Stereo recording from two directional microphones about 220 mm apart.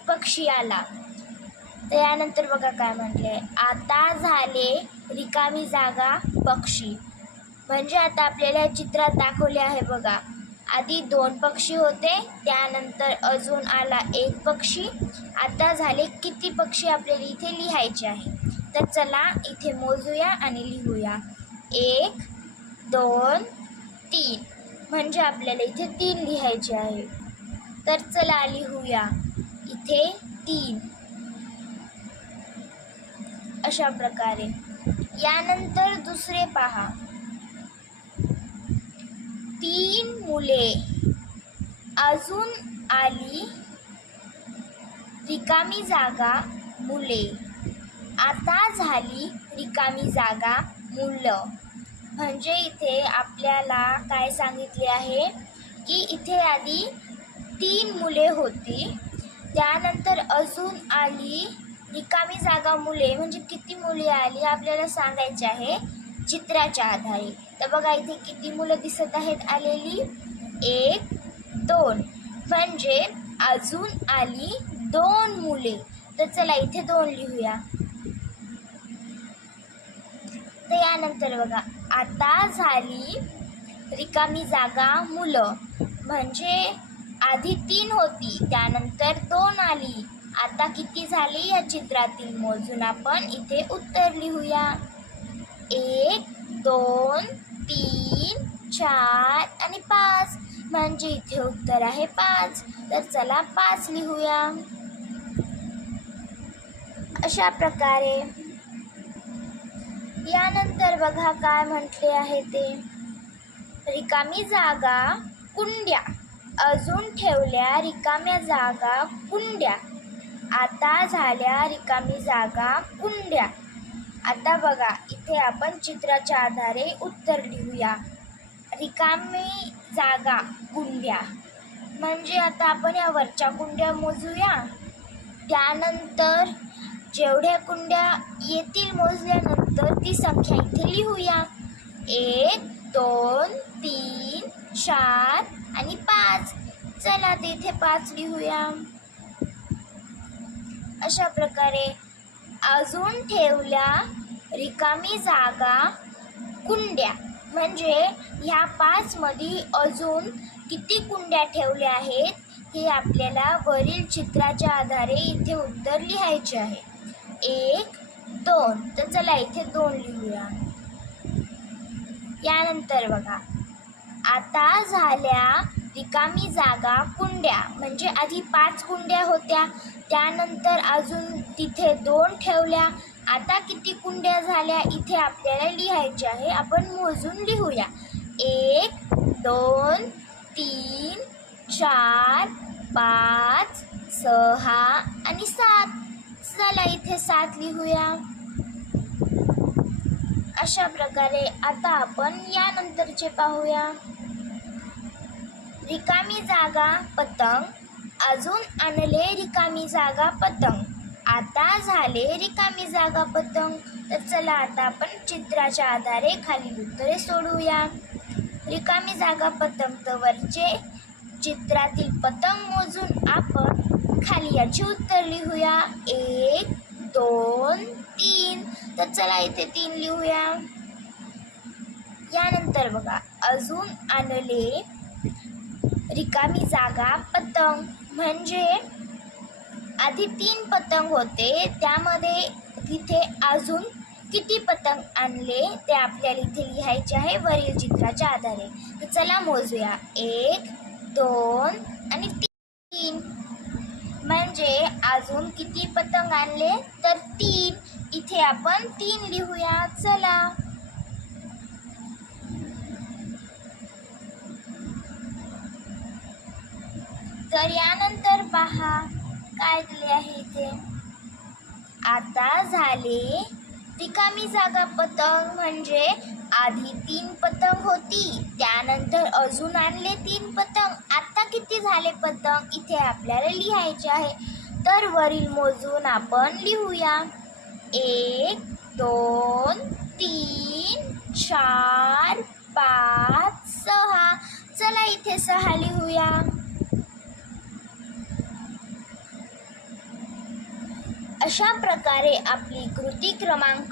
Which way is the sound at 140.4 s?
25° left (ahead or behind).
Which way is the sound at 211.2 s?
25° left (ahead or behind).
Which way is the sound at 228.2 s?
30° left (ahead or behind).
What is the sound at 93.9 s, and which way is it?
Child singing, 25° left (ahead or behind).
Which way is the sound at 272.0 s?
25° left (ahead or behind).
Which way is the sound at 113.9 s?
20° left (ahead or behind).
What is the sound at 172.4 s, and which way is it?
A woman's voice, 20° left (ahead or behind).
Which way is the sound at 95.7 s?
25° left (ahead or behind).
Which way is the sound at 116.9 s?
20° left (ahead or behind).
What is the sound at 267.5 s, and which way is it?
Child singing, 20° left (ahead or behind).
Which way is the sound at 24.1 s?
35° left (ahead or behind).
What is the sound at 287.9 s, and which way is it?
Child singing, 25° left (ahead or behind).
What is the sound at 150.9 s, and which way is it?
A woman's voice, 25° left (ahead or behind).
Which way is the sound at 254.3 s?
20° left (ahead or behind).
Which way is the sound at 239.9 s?
25° left (ahead or behind).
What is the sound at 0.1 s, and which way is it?
A woman's voice, 30° left (ahead or behind).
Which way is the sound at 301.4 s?
25° left (ahead or behind).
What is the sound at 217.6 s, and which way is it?
A woman's voice, 30° left (ahead or behind).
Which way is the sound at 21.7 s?
30° left (ahead or behind).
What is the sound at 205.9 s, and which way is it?
A woman's voice, 25° left (ahead or behind).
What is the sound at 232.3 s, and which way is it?
A woman's voice, 25° left (ahead or behind).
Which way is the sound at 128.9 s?
20° left (ahead or behind).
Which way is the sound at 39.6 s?
20° left (ahead or behind).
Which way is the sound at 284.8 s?
15° left (ahead or behind).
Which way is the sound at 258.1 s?
30° left (ahead or behind).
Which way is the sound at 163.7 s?
25° left (ahead or behind).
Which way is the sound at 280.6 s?
30° left (ahead or behind).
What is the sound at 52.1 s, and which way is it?
Child singing, 20° left (ahead or behind).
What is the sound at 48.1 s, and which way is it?
A woman's voice, 25° left (ahead or behind).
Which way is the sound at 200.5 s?
25° left (ahead or behind).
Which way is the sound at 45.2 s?
25° left (ahead or behind).